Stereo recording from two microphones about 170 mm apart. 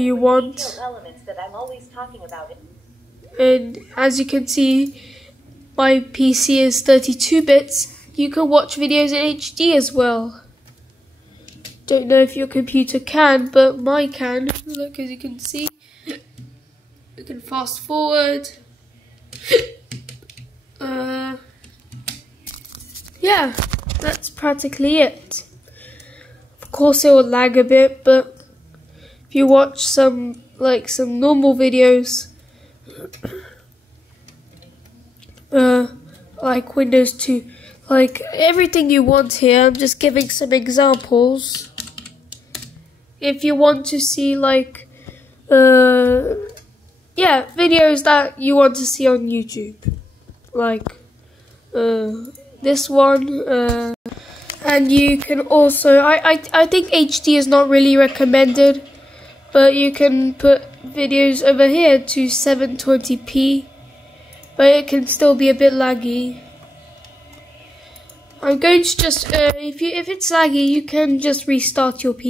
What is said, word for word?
you want. Elements that I'm always talking about. And as you can see, my P C is thirty-two bits. You can watch videos in H D as well. Don't know if your computer can, but mine can. Look, as you can see, you can fast forward. uh, yeah, that's practically it. Of course, it will lag a bit, but if you watch some like some normal videos, uh, like Windows two, like everything you want here, I'm just giving some examples. If you want to see like, uh, yeah, videos that you want to see on YouTube, like uh, this one, uh, and you can also, I, I, I think H D is not really recommended, but you can put videos over here to seven twenty p, but it can still be a bit laggy. I'm going to just, uh, if you if it's laggy, you can just restart your P C.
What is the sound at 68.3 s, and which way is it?
A woman's voice, centre (ahead or behind).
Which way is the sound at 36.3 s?
5° left (ahead or behind).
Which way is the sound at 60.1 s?
15° left (ahead or behind).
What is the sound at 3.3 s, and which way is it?
A woman's voice, 5° right (ahead or behind).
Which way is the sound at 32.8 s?
Centre (ahead or behind).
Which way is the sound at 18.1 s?
5° right (ahead or behind).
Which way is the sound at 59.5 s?
10° left (ahead or behind).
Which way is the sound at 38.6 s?
55° left (ahead or behind).